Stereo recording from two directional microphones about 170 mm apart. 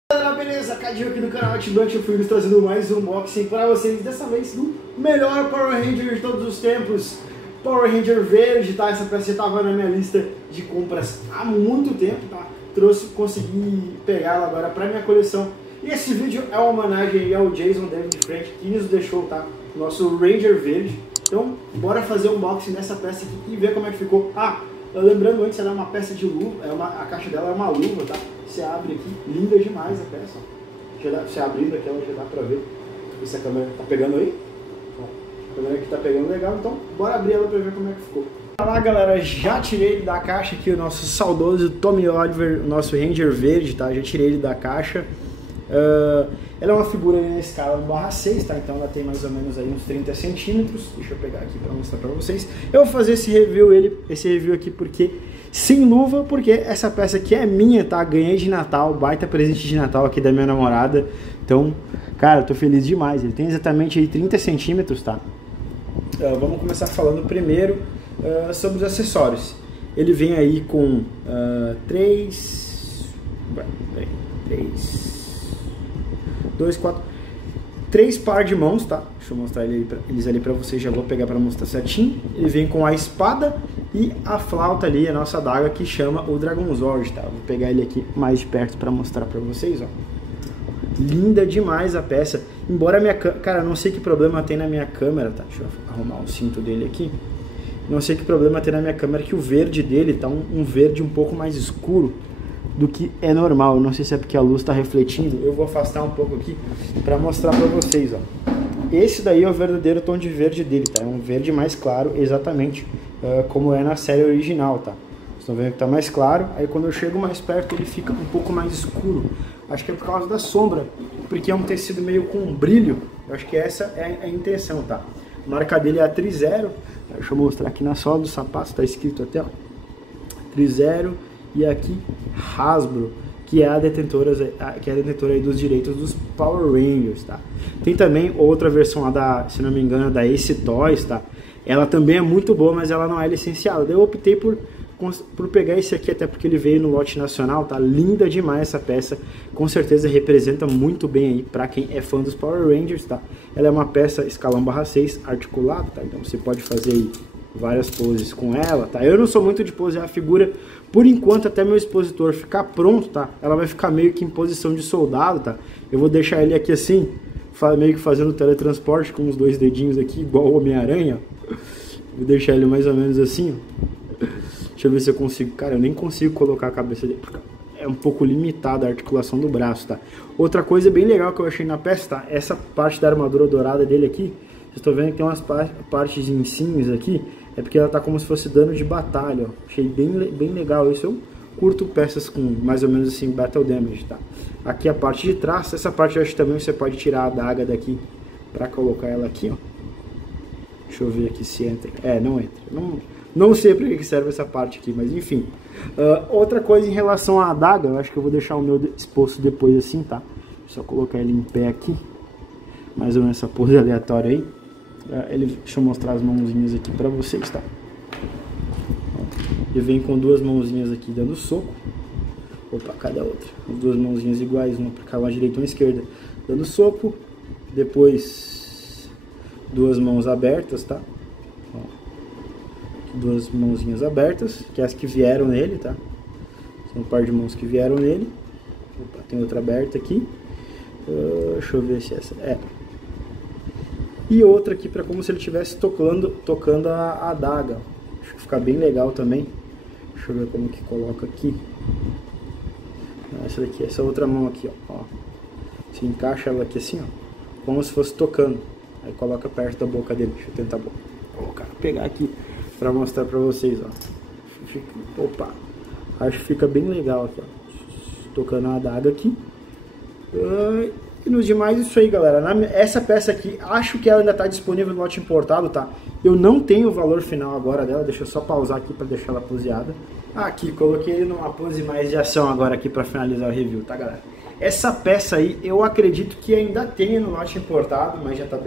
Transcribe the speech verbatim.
Galera, beleza? Cadinho aqui do canal Outblank Filmes trazendo mais um unboxing para vocês, dessa vez do melhor Power Ranger de todos os tempos, Power Ranger verde, tá? Essa peça já estava na minha lista de compras há muito tempo, tá? Trouxe, consegui pegá-la agora para minha coleção. E esse vídeo é uma homenagem ao Jason David Frank, que nos deixou, tá? Nosso Ranger verde. Então, bora fazer um unboxing dessa peça aqui e ver como é que ficou. Ah, lembrando antes, ela é uma peça de luva, é uma, a caixa dela é uma luva, tá? Você abre aqui, linda demais a peça. Já dá, você abrindo aqui, ela já dá pra ver. Se a câmera tá pegando aí. Bom, a câmera aqui tá pegando legal, então bora abrir ela pra ver como é que ficou. Olá galera, já tirei ele da caixa aqui o nosso saudoso Tommy Oliver, o nosso Ranger verde, tá? Já tirei ele da caixa. Uh, ela é uma figura ali na escala um barra seis, tá? Então ela tem mais ou menos aí uns trinta centímetros. Deixa eu pegar aqui para mostrar para vocês. Eu vou fazer esse review, ele, esse review aqui porque sem luva, porque essa peça aqui é minha, tá? Ganhei de Natal, baita presente de Natal aqui da minha namorada. Então, cara, eu tô feliz demais. Ele tem exatamente aí trinta centímetros, tá? Uh, vamos começar falando primeiro uh, sobre os acessórios. Ele vem aí com uh, três... Peraí, três... dois, quatro, três par de mãos, tá? Deixa eu mostrar ele, eles ali pra vocês, já vou pegar pra mostrar certinho. Ele vem com a espada e a flauta ali, a nossa adaga que chama o Dragonzord, tá? Vou pegar ele aqui mais de perto pra mostrar pra vocês, ó. Linda demais a peça, embora a minha câmera, cara, não sei que problema tem na minha câmera, tá? Deixa eu arrumar o cinto dele aqui. Não sei que problema tem na minha câmera, que o verde dele tá um, um verde um pouco mais escuro do que é normal. Eu não sei se é porque a luz está refletindo. Eu vou afastar um pouco aqui para mostrar para vocês, ó. Esse daí é o verdadeiro tom de verde dele, tá? É um verde mais claro, exatamente uh, como é na série original, tá? Vocês estão vendo que tá mais claro, aí quando eu chego mais perto ele fica um pouco mais escuro. Acho que é por causa da sombra, porque é um tecido meio com brilho. Eu acho que essa é a intenção, tá? A marca dele é a Trizero. Deixa eu mostrar aqui na sola do sapato, tá escrito até, ó, Trizero. E aqui Hasbro, que é a detentora, que é a detentora aí dos direitos dos Power Rangers, tá? Tem também outra versão lá da, se não me engano, da Ace Toys, tá? Ela também é muito boa, mas ela não é licenciada. Daí eu optei por, por pegar esse aqui, até porque ele veio no lote nacional, tá? Linda demais essa peça, com certeza representa muito bem aí pra quem é fã dos Power Rangers, tá? Ela é uma peça escalão barra seis articulada, tá? Então você pode fazer aí várias poses com ela, tá? Eu não sou muito de posear a figura, por enquanto, até meu expositor ficar pronto, tá? Ela vai ficar meio que em posição de soldado, tá? Eu vou deixar ele aqui assim, meio que fazendo teletransporte com os dois dedinhos aqui, igual o Homem-Aranha. Vou deixar ele mais ou menos assim, ó. Deixa eu ver se eu consigo. Cara, eu nem consigo colocar a cabeça dele, porque é um pouco limitada a articulação do braço, tá? Outra coisa bem legal que eu achei na peça, tá? Essa parte da armadura dourada dele aqui, vocês estão vendo que tem umas partes em cinza aqui, é porque ela tá como se fosse dano de batalha, ó. Achei bem, bem legal isso. Eu curto peças com mais ou menos assim battle damage, tá? Aqui a parte de trás, essa parte eu acho que também você pode tirar a adaga daqui pra colocar ela aqui, ó. Deixa eu ver aqui se entra. É, não entra. Não, não sei pra que serve essa parte aqui, mas enfim. Uh, outra coisa em relação à adaga, eu acho que eu vou deixar o meu exposto depois assim, tá? Só colocar ele em pé aqui. Mais ou menos essa pose aleatória aí. Ele, deixa eu mostrar as mãozinhas aqui pra vocês, tá? Ele vem com duas mãozinhas aqui dando soco. Opa, cadê a outra? As duas mãozinhas iguais, uma pra cá, uma direita e uma esquerda, dando soco. Depois, duas mãos abertas, tá? Ó, duas mãozinhas abertas, que é as que vieram nele, tá? São um par de mãos que vieram nele. Opa, tem outra aberta aqui. Uh, deixa eu ver se essa é. E outra aqui para como se ele estivesse tocando, tocando a, a adaga. Acho que fica bem legal também. Deixa eu ver como que coloca aqui. Essa daqui, essa outra mão aqui, ó. ó. Você encaixa ela aqui assim, ó, como se fosse tocando. Aí coloca perto da boca dele. Deixa eu tentar colocar, pegar aqui para mostrar para vocês, ó. Fica, opa, acho que fica bem legal aqui, ó. Tocando a adaga aqui. Uh, E nos demais isso aí, galera. Na, essa peça aqui, acho que ela ainda está disponível no lote importado, tá? Eu não tenho o valor final agora dela, deixa eu só pausar aqui para deixar ela poseada. Aqui, coloquei ele numa pose mais de ação agora aqui para finalizar o review, tá, galera? Essa peça aí, eu acredito que ainda tem no lote importado, mas já tá bem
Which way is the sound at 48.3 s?
40° right (ahead or behind).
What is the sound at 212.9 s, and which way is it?
Speech, 5° right (ahead or behind).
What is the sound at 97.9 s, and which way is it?
Speech, centre (ahead or behind).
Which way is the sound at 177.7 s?
Centre (ahead or behind).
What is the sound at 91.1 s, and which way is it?
Speech, 5° right (ahead or behind).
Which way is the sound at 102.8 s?
10° right (ahead or behind).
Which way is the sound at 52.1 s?
Centre (ahead or behind).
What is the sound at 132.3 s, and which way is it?
Speech, 10° right (ahead or behind).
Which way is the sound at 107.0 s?
Centre (ahead or behind).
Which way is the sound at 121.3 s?
Centre (ahead or behind).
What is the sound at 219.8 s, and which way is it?
Speech, 10° right (ahead or behind).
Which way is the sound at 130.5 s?
10° right (ahead or behind).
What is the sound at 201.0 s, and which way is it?
Speech, 5° right (ahead or behind).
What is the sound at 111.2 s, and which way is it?
Speech, 5° right (ahead or behind).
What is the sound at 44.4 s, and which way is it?
A woman's voice, 5° right (ahead or behind).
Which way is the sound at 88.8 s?
Centre (ahead or behind).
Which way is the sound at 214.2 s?
Centre (ahead or behind).